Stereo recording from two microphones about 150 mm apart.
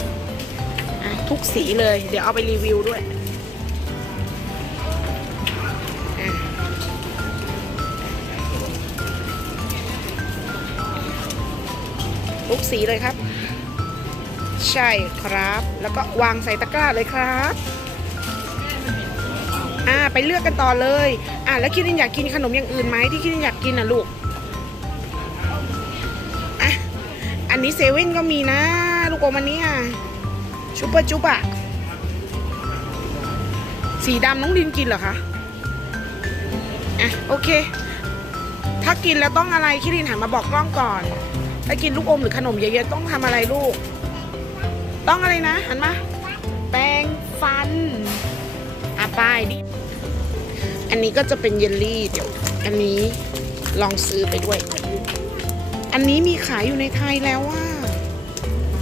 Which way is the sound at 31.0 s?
25° right (ahead or behind).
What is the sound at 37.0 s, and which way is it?
Speech, 10° right (ahead or behind).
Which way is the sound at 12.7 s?
Centre (ahead or behind).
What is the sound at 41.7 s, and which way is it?
Speech, 15° right (ahead or behind).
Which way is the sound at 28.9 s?
20° right (ahead or behind).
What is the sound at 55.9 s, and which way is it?
Speech, 15° right (ahead or behind).